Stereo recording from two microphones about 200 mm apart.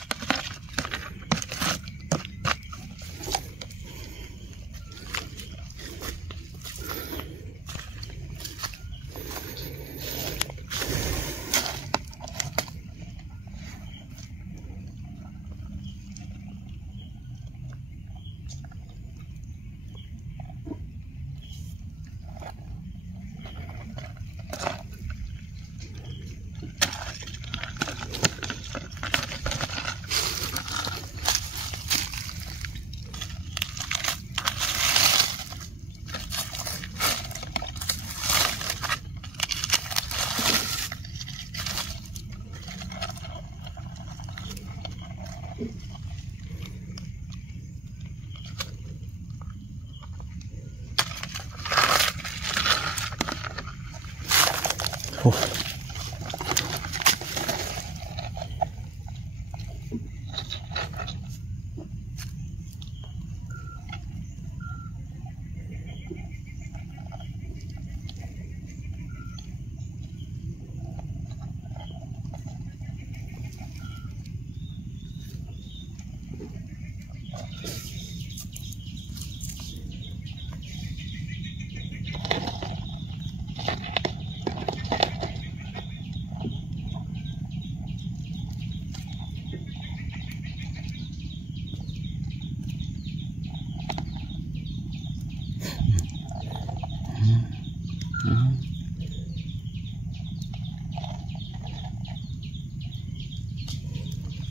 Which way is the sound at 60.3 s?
60° right (ahead or behind).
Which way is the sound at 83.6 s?
30° right (ahead or behind).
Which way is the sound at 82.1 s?
35° right (ahead or behind).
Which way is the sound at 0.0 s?
Centre (ahead or behind).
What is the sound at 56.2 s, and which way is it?
Boat, 25° right (ahead or behind).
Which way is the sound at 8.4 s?
25° right (ahead or behind).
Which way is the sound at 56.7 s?
30° right (ahead or behind).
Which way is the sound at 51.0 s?
5° left (ahead or behind).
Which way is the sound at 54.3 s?
10° right (ahead or behind).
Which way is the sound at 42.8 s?
50° left (ahead or behind).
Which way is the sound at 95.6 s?
5° right (ahead or behind).